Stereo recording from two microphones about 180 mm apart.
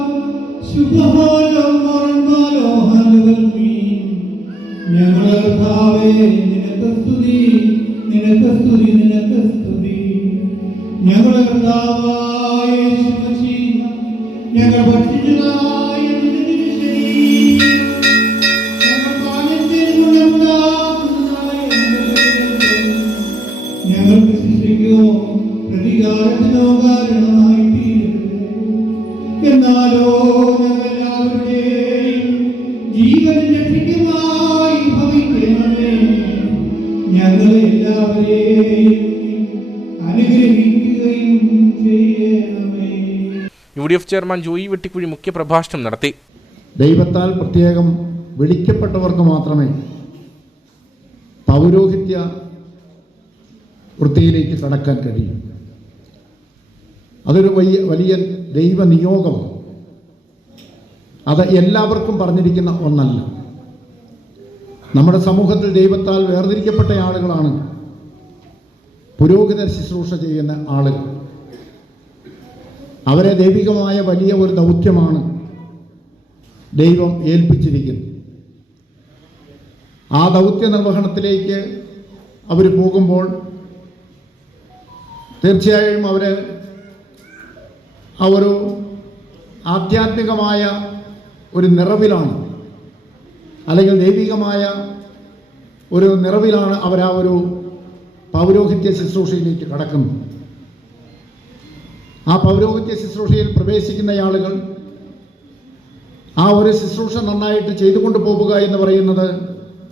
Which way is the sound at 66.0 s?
35° left (ahead or behind).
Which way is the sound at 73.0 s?
35° left (ahead or behind).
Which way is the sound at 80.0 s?
30° left (ahead or behind).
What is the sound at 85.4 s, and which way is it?
A man's voice, 35° left (ahead or behind).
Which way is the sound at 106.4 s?
35° left (ahead or behind).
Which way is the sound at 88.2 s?
35° left (ahead or behind).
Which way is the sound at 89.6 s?
35° left (ahead or behind).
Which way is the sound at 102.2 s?
35° left (ahead or behind).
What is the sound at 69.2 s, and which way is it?
A man's voice, 35° left (ahead or behind).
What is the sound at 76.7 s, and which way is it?
A man's voice, 30° left (ahead or behind).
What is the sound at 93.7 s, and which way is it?
A man's voice, 35° left (ahead or behind).